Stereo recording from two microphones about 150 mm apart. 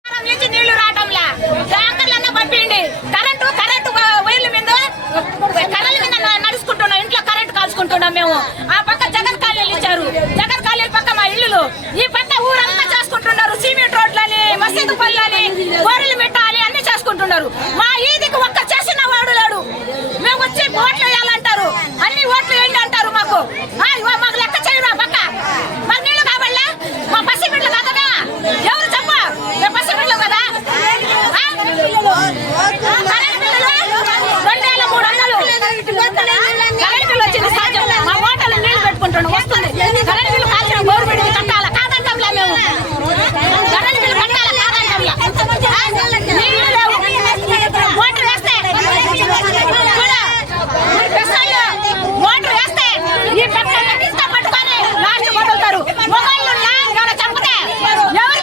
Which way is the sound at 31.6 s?
30° right (ahead or behind).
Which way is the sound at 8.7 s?
Centre (ahead or behind).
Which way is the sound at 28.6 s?
Centre (ahead or behind).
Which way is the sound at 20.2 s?
Centre (ahead or behind).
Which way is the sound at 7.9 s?
5° left (ahead or behind).